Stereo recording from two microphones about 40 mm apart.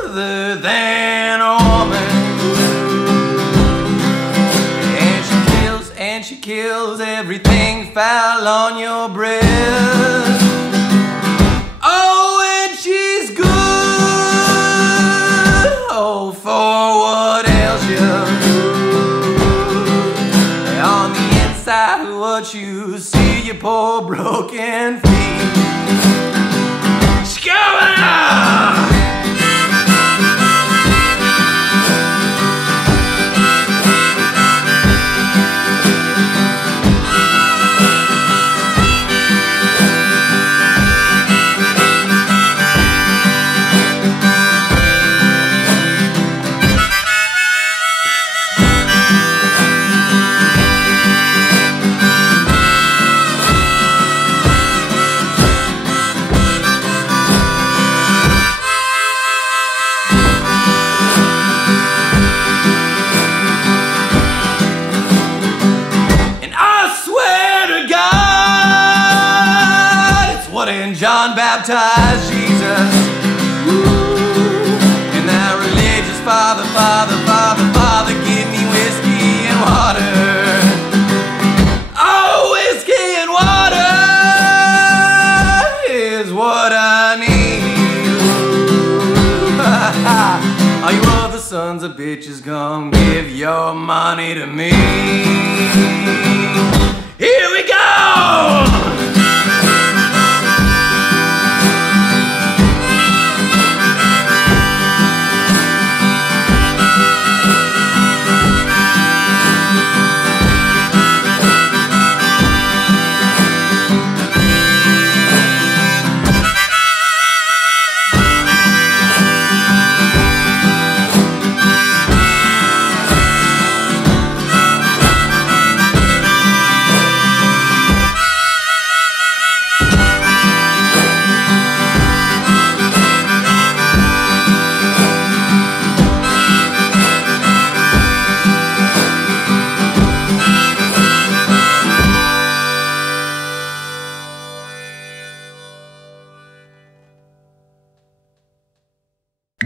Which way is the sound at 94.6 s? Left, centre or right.
Centre.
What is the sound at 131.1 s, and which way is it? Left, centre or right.
Harmonica, centre.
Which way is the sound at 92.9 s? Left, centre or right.
Centre.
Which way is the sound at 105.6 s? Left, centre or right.
Centre.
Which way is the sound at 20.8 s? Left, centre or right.
Centre.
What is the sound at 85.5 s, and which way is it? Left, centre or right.
Music, centre.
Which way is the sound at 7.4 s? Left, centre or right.
Centre.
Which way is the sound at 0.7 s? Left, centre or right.
Centre.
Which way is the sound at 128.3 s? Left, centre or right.
Centre.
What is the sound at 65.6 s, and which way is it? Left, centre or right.
Music, centre.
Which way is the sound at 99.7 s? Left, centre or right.
Centre.